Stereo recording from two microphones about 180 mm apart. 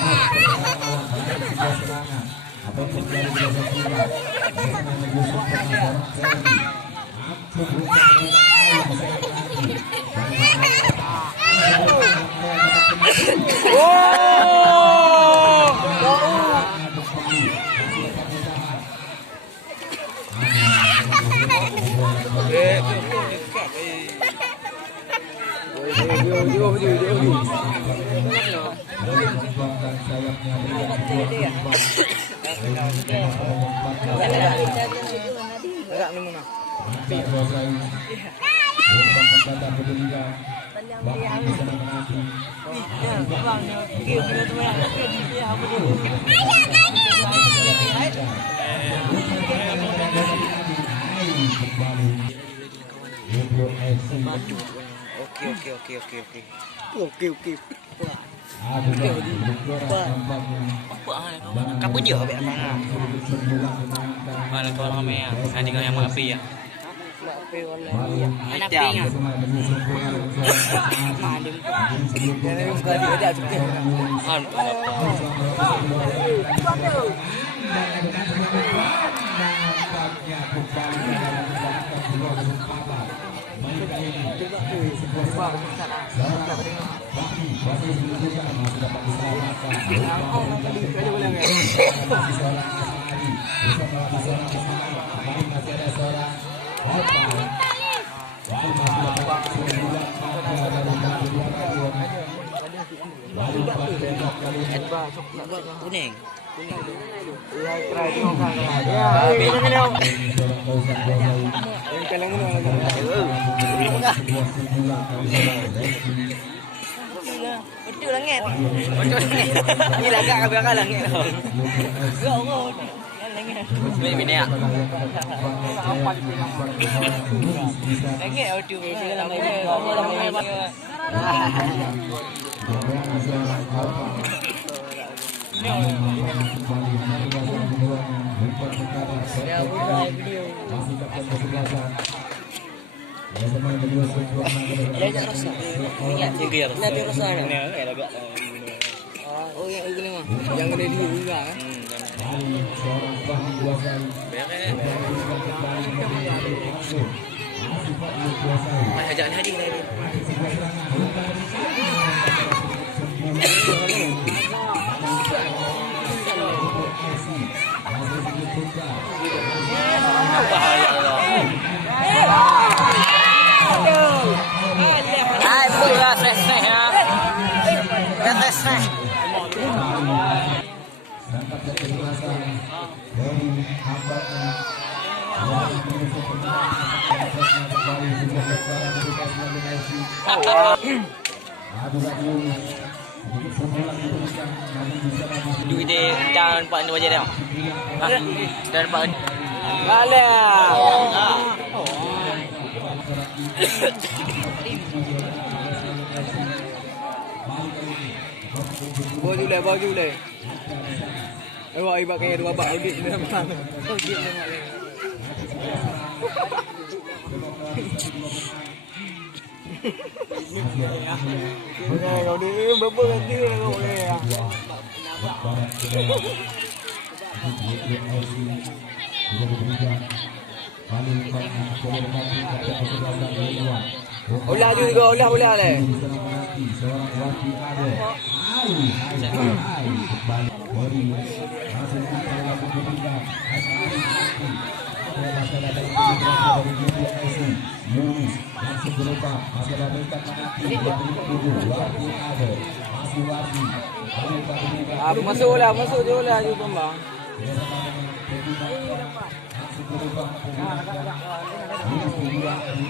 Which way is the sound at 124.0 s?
30° right (ahead or behind).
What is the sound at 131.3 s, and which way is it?
Speech, 20° right (ahead or behind).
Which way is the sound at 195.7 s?
35° right (ahead or behind).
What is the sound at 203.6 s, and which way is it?
Music, 35° right (ahead or behind).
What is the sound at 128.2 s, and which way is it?
Speech, 40° right (ahead or behind).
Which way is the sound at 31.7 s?
45° right (ahead or behind).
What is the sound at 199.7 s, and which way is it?
Speech, 35° right (ahead or behind).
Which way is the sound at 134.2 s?
40° right (ahead or behind).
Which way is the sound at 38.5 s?
35° right (ahead or behind).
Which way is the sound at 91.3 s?
55° right (ahead or behind).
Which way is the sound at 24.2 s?
35° right (ahead or behind).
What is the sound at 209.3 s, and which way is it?
Speech, 40° right (ahead or behind).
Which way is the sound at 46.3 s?
35° right (ahead or behind).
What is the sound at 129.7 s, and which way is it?
Speech, 25° right (ahead or behind).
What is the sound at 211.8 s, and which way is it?
A man's voice, 45° right (ahead or behind).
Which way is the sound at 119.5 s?
45° right (ahead or behind).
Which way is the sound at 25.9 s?
35° right (ahead or behind).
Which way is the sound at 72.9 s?
50° right (ahead or behind).